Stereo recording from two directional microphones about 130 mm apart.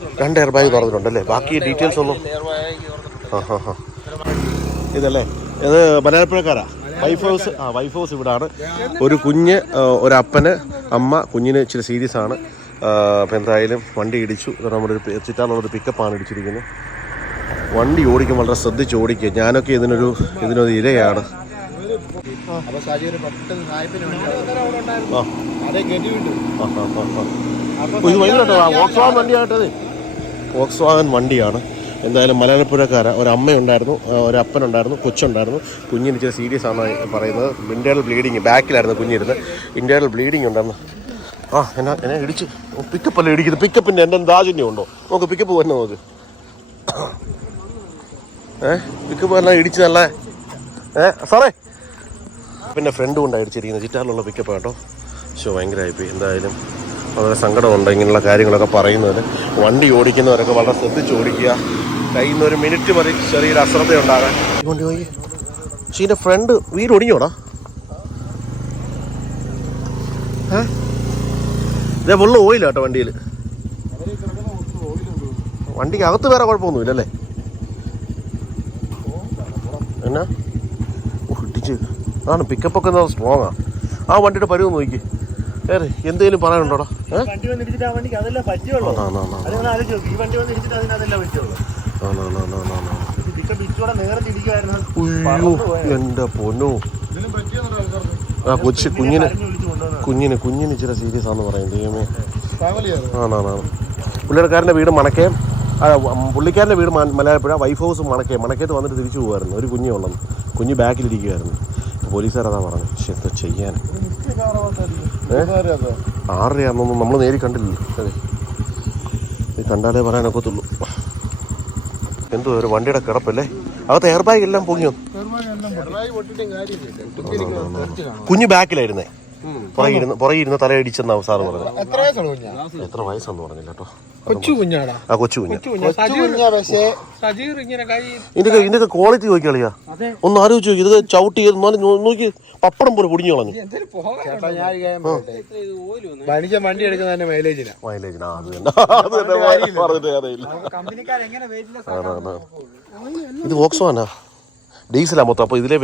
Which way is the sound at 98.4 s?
5° left (ahead or behind).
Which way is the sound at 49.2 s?
25° left (ahead or behind).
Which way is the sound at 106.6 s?
10° left (ahead or behind).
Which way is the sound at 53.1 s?
35° left (ahead or behind).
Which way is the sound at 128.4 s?
15° left (ahead or behind).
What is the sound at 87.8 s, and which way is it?
Speech, 30° right (ahead or behind).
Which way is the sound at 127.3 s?
30° left (ahead or behind).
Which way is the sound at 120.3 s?
10° left (ahead or behind).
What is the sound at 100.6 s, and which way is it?
Speech, 30° left (ahead or behind).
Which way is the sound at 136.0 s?
90° left.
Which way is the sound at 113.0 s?
5° left (ahead or behind).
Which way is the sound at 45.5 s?
35° left (ahead or behind).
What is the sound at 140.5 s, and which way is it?
Speech, 50° left (ahead or behind).